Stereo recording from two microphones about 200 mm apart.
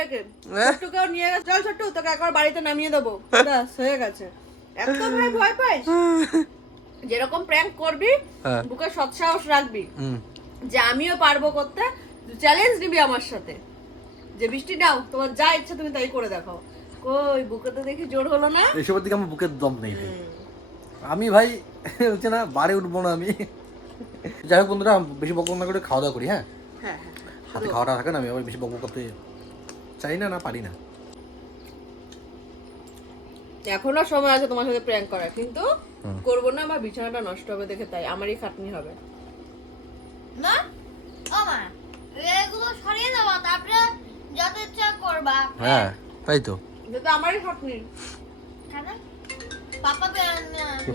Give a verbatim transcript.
ছোট্টুকেও নিয়ে গেছে, চল ছোট্টু তোকে একবার বাড়িতে নামিয়ে দেবো, ব্যাস হয়ে গেছে। এত ভাই ভয় পাইস, যেরকম প্র্যাঙ্ক করবি বুকে সৎসাহস রাখবি যে আমিও পারবো করতে, চ্যালেঞ্জ নিবি আমার সাথে যে বৃষ্টি নাও তোমার যা ইচ্ছা তুমি তাই করে দেখাও। কই বুকে তো দেখি জোর হলো না, এইসবের দিকে আমার বুকের দম নেই আমি ভাই, হচ্ছে না বাড়ি উঠবো না আমি। যাই হোক বন্ধুরা, বেশি বকবক না করে খাওয়া দাওয়া করি। হ্যাঁ হ্যাঁ হাতে খাওয়াটা থাকে না, আমি আবার বেশি বকবক করতে চাই না, না পারি না। এখনো সময় আছে তোমার সাথে প্র্যাঙ্ক করা, কিন্তু করবো না, আমার বিছানাটা নষ্ট হবে দেখে, তাই আমারই খাটনি হবে না। আমা এগুলো সরিয়ে দাও, তারপরে যত ইচ্ছা করবা। হ্যাঁ তাই তো, যেটা আমারই খাটনি। কেন পাপা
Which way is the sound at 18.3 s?
15° right (ahead or behind).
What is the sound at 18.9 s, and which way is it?
Speech, 15° left (ahead or behind).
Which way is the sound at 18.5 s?
35° right (ahead or behind).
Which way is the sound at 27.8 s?
5° left (ahead or behind).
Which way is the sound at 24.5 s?
20° left (ahead or behind).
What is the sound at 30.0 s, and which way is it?
Speech, 10° left (ahead or behind).